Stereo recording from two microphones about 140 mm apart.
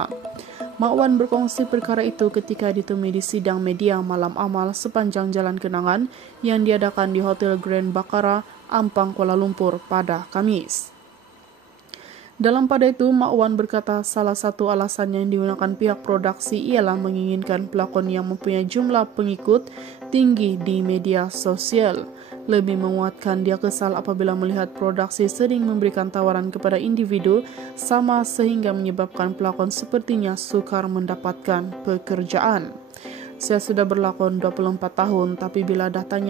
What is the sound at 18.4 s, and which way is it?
Speech, 45° right (ahead or behind).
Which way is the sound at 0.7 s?
50° right (ahead or behind).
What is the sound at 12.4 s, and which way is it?
A woman's voice, 45° right (ahead or behind).